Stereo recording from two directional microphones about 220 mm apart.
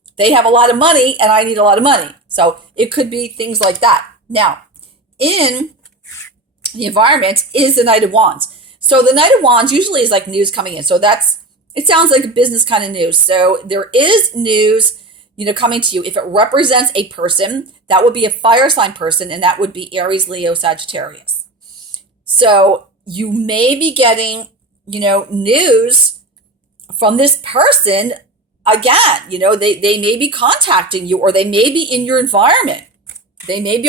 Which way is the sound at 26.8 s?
25° right (ahead or behind).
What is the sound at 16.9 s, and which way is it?
A woman's voice, 20° right (ahead or behind).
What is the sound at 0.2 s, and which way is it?
A woman's voice, 25° right (ahead or behind).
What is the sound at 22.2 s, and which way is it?
A woman's voice, 20° right (ahead or behind).